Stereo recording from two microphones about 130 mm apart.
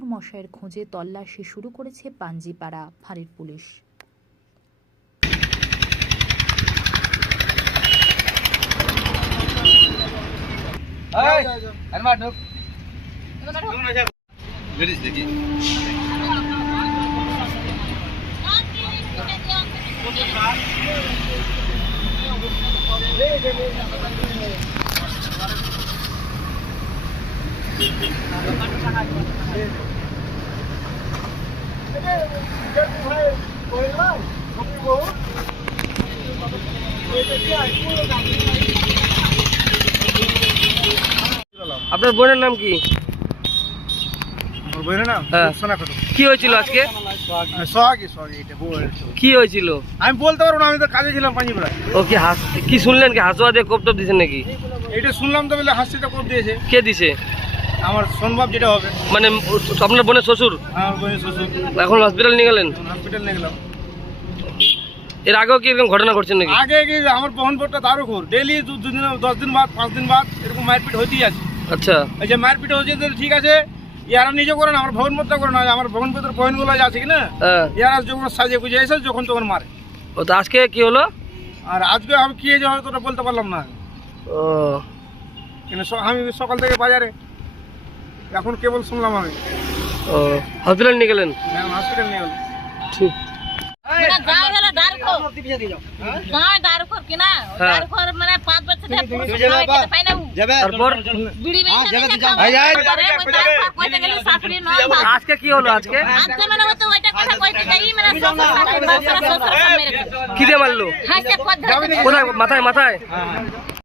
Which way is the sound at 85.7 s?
10° right (ahead or behind).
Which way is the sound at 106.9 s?
10° right (ahead or behind).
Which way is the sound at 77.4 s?
10° left (ahead or behind).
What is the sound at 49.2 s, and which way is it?
Speech, 15° right (ahead or behind).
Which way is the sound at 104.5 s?
10° right (ahead or behind).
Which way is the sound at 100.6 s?
5° left (ahead or behind).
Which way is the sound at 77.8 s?
Centre (ahead or behind).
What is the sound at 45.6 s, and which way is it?
Speech, 15° right (ahead or behind).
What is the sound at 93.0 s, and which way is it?
Speech, 30° right (ahead or behind).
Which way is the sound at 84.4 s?
25° right (ahead or behind).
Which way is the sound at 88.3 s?
15° right (ahead or behind).